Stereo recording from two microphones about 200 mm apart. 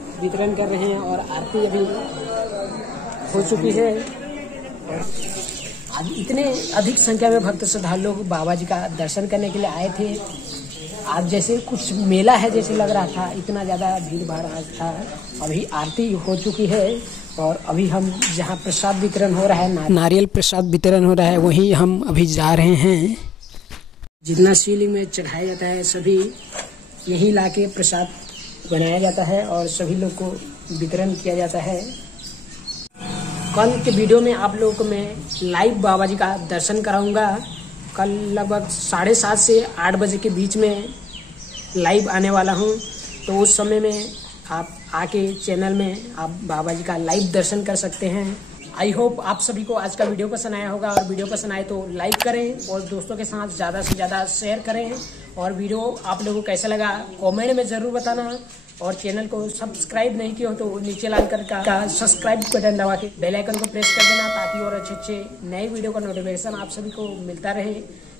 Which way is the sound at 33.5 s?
5° right (ahead or behind).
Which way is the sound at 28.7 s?
30° right (ahead or behind).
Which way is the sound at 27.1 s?
55° right (ahead or behind).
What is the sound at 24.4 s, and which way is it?
Speech, 50° right (ahead or behind).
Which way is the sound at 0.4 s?
30° right (ahead or behind).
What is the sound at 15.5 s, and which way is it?
Speech, centre (ahead or behind).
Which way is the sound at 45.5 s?
5° right (ahead or behind).